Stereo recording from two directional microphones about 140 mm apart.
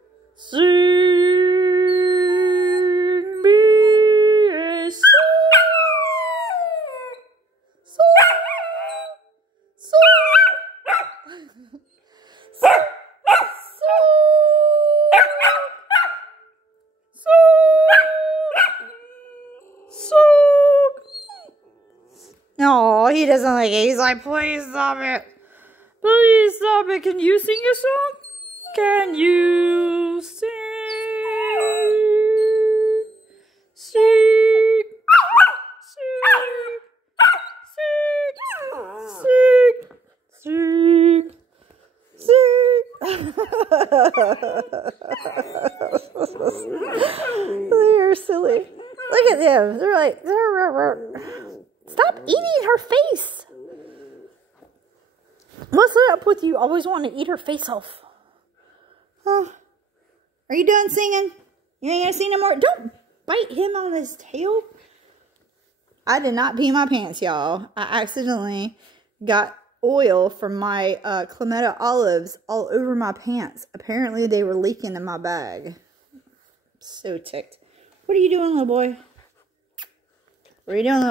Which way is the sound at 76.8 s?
35° right (ahead or behind).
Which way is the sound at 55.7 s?
30° right (ahead or behind).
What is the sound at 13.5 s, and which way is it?
Dog, 40° right (ahead or behind).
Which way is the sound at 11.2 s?
35° right (ahead or behind).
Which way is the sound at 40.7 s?
40° right (ahead or behind).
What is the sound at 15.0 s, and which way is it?
Dog, centre (ahead or behind).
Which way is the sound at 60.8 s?
65° right (ahead or behind).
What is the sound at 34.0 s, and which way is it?
Humming, 5° right (ahead or behind).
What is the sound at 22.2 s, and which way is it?
A woman's voice, centre (ahead or behind).